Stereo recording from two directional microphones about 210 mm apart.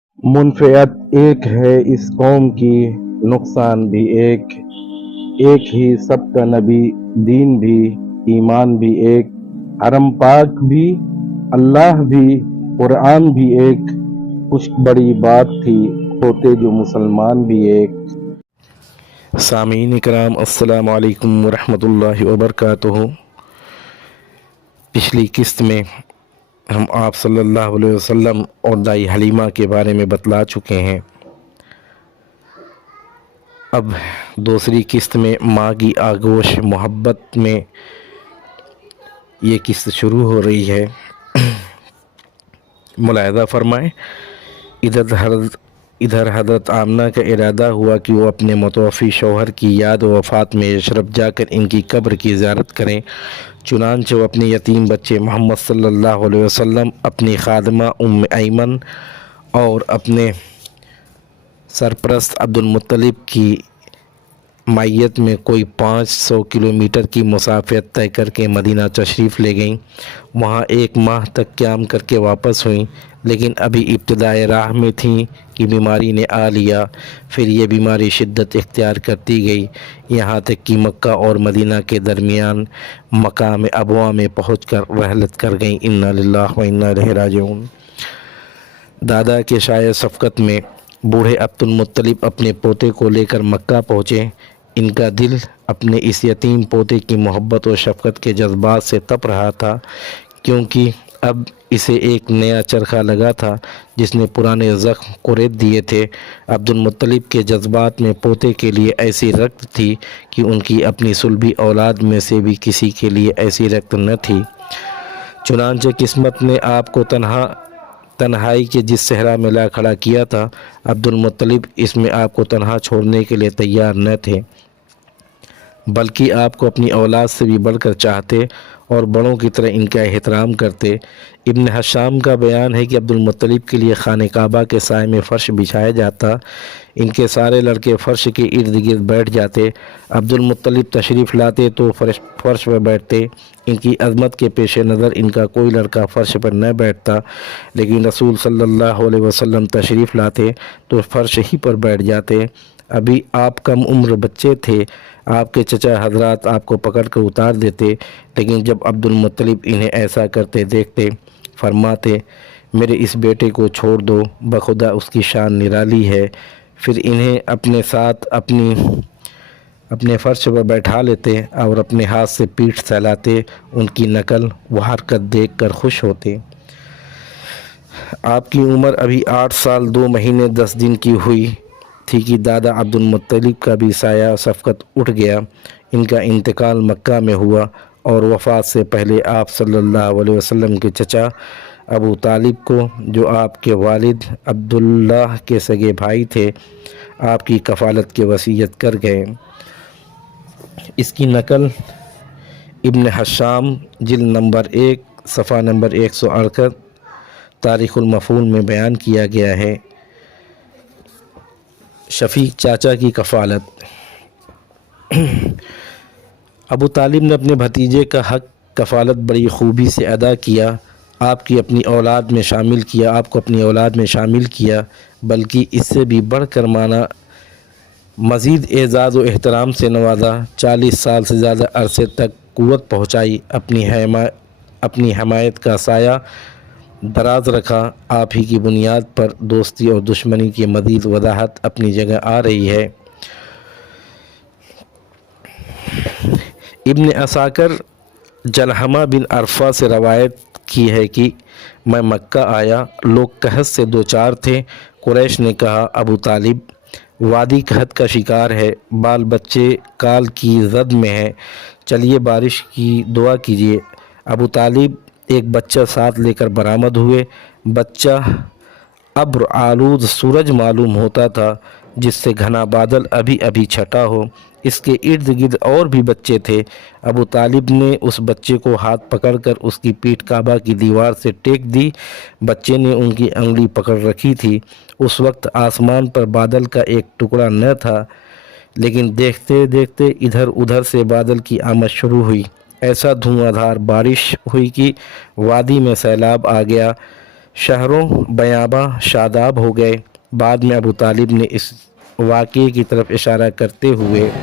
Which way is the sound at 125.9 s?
50° left (ahead or behind).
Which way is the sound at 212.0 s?
45° left (ahead or behind).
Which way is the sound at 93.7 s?
55° left (ahead or behind).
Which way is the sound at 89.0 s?
50° left (ahead or behind).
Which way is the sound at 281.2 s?
50° left (ahead or behind).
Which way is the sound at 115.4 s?
50° left (ahead or behind).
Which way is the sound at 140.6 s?
55° left (ahead or behind).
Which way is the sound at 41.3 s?
55° left (ahead or behind).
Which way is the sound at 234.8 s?
30° left (ahead or behind).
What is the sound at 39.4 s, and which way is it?
Speech, 55° left (ahead or behind).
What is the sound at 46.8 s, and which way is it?
Speech, 55° left (ahead or behind).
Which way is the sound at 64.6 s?
50° left (ahead or behind).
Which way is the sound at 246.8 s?
45° left (ahead or behind).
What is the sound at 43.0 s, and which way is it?
Speech, 50° left (ahead or behind).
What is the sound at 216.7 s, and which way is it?
Speech, 45° left (ahead or behind).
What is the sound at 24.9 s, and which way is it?
Speech, 55° left (ahead or behind).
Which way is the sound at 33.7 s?
55° left (ahead or behind).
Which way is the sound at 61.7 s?
50° left (ahead or behind).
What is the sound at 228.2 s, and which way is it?
Speech, 35° left (ahead or behind).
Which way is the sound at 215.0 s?
40° left (ahead or behind).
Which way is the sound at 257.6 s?
50° left (ahead or behind).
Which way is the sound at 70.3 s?
55° left (ahead or behind).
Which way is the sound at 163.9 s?
55° left (ahead or behind).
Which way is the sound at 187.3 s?
50° left (ahead or behind).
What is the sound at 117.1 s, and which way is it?
Speech, 55° left (ahead or behind).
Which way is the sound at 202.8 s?
40° left (ahead or behind).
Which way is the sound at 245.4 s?
45° left (ahead or behind).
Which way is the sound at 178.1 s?
50° left (ahead or behind).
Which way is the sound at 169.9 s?
50° left (ahead or behind).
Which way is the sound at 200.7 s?
30° left (ahead or behind).